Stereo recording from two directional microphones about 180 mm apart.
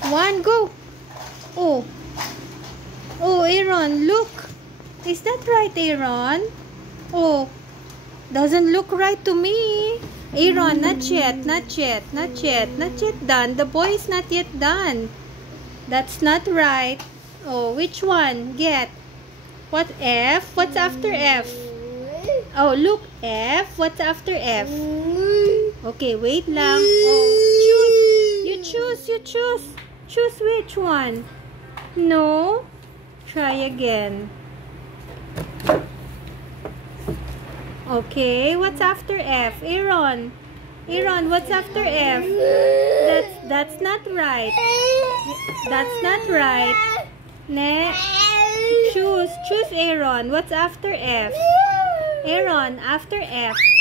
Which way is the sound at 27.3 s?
50° right (ahead or behind).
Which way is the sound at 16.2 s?
25° right (ahead or behind).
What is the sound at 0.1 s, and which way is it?
A child's voice, 20° right (ahead or behind).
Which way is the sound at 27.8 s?
45° right (ahead or behind).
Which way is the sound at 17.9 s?
30° right (ahead or behind).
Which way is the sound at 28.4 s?
30° right (ahead or behind).